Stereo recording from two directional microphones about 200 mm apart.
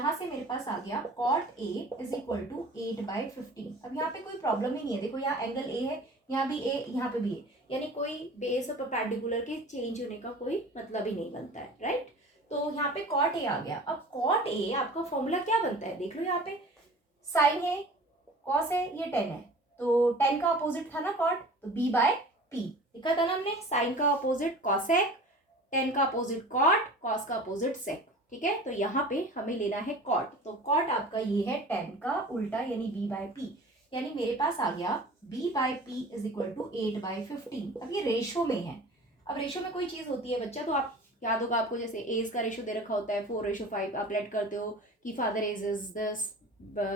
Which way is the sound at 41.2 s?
40° left (ahead or behind).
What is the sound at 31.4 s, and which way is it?
A woman's voice, 10° left (ahead or behind).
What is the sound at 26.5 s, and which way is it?
A woman's voice, 40° left (ahead or behind).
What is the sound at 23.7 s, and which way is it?
A woman's voice, 40° left (ahead or behind).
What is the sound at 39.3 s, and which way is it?
A woman's voice, 20° left (ahead or behind).